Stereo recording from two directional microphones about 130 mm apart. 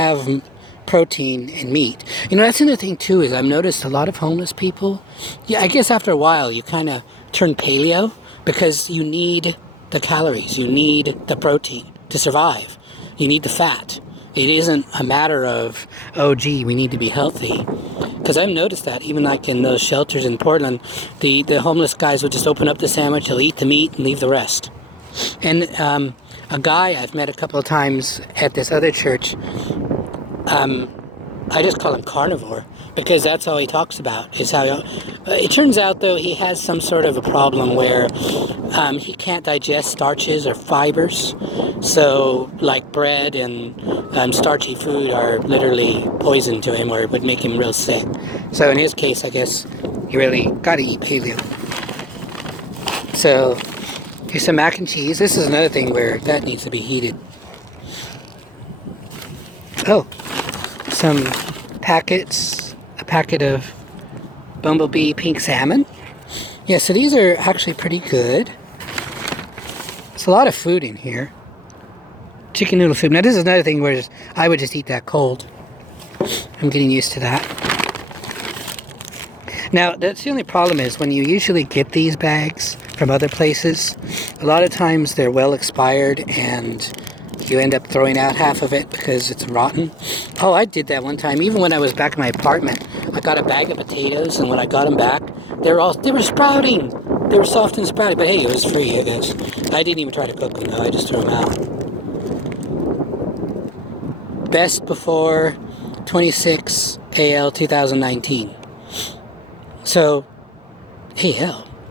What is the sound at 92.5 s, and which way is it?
Speech, 30° left (ahead or behind).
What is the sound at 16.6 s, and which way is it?
Speech, 40° left (ahead or behind).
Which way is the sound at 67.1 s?
40° left (ahead or behind).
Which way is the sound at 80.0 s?
10° left (ahead or behind).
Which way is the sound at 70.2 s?
30° left (ahead or behind).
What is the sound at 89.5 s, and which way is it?
Speech, 35° left (ahead or behind).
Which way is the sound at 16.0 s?
20° left (ahead or behind).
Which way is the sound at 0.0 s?
40° left (ahead or behind).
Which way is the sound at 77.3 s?
10° left (ahead or behind).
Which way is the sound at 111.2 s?
45° left (ahead or behind).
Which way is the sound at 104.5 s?
40° left (ahead or behind).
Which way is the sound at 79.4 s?
20° left (ahead or behind).